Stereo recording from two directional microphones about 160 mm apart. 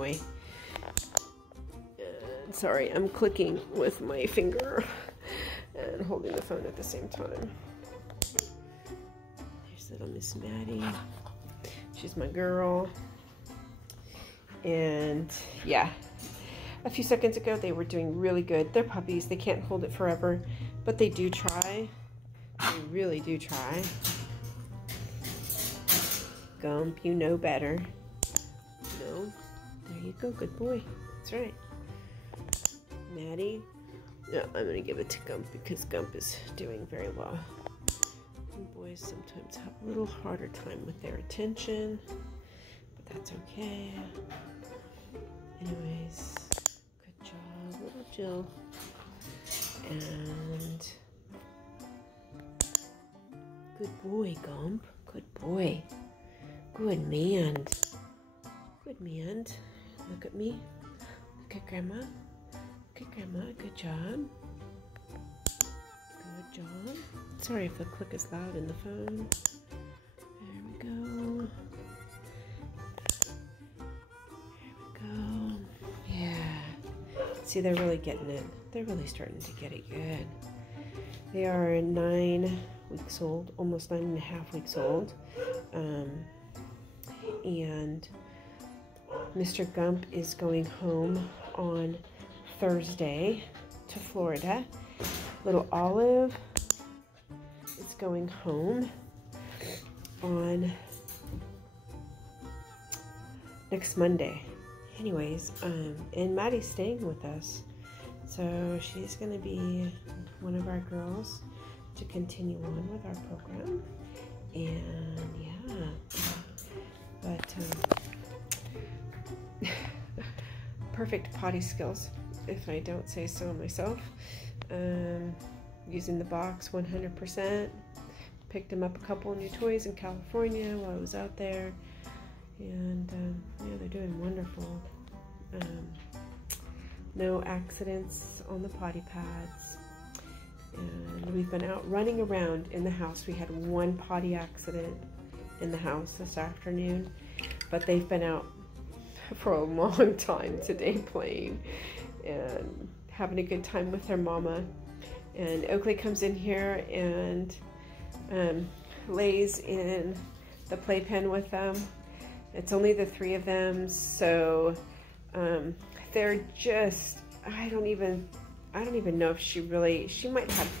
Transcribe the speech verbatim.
Uh, sorry, I'm clicking with my finger and holding the phone at the same time. Here's little Miss Maddie. She's my girl. And yeah, a few seconds ago they were doing really good. They're puppies, they can't hold it forever, but they do try. They really do try. Gump, you know better. No, there you go, good boy. That's right. Maddie. Yeah, I'm gonna give it to Gump because Gump is doing very well. And boys sometimes have a little harder time with their attention, but that's okay. Anyways, good job, little Jill. And good boy, Gump. Good boy. Good man. Good man. Look at me. Look at Grandma. Look at Grandma. Good job. Good job. Sorry if the click is loud in the phone. There we go. There we go. Yeah. See, they're really getting it. They're really starting to get it good. They are nine weeks old, almost nine and a half weeks old. Um, and Mister Gump is going home on Thursday to Florida. Little Olive is going home on next Monday. Anyways, um, and Maddie's staying with us. So she's going to be one of our girls to continue on with our program. And yeah, but um, perfect potty skills, if I don't say so myself. Um, using the box one hundred percent. Picked him up a couple of new toys in California while I was out there. And um, yeah, they're doing wonderful. Um, no accidents on the potty pads. And we've been out running around in the house. We had one potty accident in the house this afternoon, but they've been out for a long time today playing and having a good time with their mama. And Oakley comes in here and um, lays in the playpen with them. It's only the three of them, so um, they're just, I don't even I don't even know if she really, she might have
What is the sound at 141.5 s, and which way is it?
Speech, 10° right (ahead or behind).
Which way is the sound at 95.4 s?
10° right (ahead or behind).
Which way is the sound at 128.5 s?
5° right (ahead or behind).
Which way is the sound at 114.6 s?
10° right (ahead or behind).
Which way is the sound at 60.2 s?
30° left (ahead or behind).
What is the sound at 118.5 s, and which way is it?
Music, centre (ahead or behind).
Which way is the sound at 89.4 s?
5° left (ahead or behind).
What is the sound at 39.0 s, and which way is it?
Speech, centre (ahead or behind).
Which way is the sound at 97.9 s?
Centre (ahead or behind).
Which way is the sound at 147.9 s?
10° right (ahead or behind).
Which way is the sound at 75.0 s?
15° left (ahead or behind).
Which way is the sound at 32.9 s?
Centre (ahead or behind).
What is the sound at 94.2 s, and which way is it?
Speech, centre (ahead or behind).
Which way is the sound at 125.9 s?
Centre (ahead or behind).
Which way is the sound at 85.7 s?
Centre (ahead or behind).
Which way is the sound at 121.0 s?
5° right (ahead or behind).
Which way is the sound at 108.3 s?
Centre (ahead or behind).